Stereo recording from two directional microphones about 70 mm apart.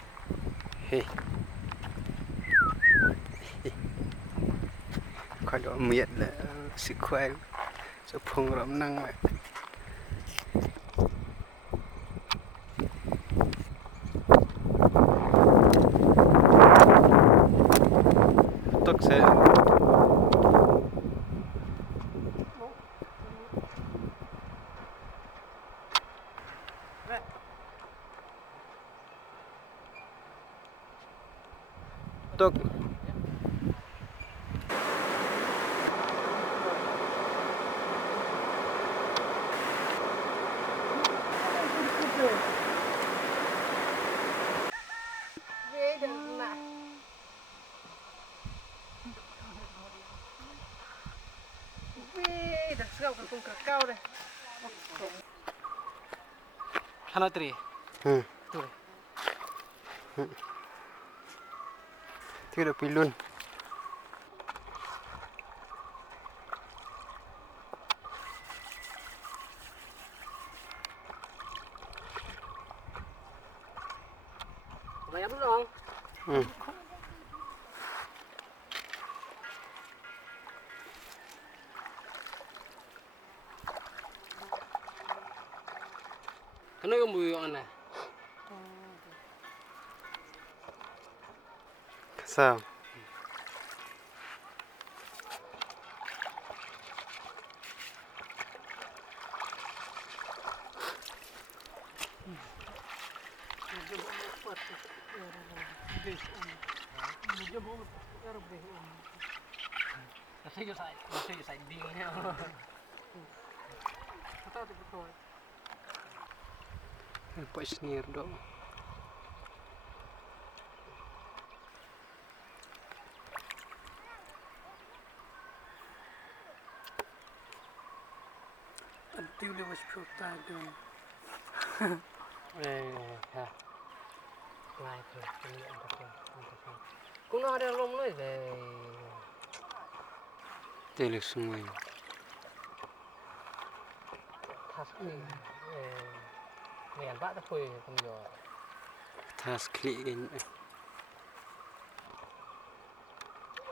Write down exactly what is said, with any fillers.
Hey. Coi đó miệt là sức khỏe cho phong lắm năng vậy. Tốt sẽ tốt Hana tri. Hmm. Tu. Hmm. Tidak pilun. Bayar dulu. Hmm. Kenapa kamu yang mana? Sao? Saya saya saya saya dingnya. Tahu tu betul. Pas nir dong. Tiêu đều phải ta được. Đây ha. Lại rồi, cái này ăn được không? Cũng nó đang lông nữa về. Đây là sung này. Thật này. Mẹ bắt nó phơi không rồi. Thật kỹ cái này.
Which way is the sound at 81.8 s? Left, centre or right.
Left.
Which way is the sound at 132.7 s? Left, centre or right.
Centre.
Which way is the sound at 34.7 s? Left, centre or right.
Left.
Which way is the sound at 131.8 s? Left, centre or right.
Left.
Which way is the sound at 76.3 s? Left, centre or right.
Centre.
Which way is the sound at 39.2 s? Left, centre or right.
Left.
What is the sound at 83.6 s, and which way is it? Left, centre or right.
Trickle, left.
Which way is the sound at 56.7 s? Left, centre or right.
Centre.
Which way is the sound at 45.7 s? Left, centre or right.
Right.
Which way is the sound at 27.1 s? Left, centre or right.
Right.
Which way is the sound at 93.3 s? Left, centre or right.
Left.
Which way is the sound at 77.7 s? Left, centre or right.
Left.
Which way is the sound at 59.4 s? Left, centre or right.
Centre.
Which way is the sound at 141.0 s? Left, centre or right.
Centre.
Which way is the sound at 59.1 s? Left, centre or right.
Centre.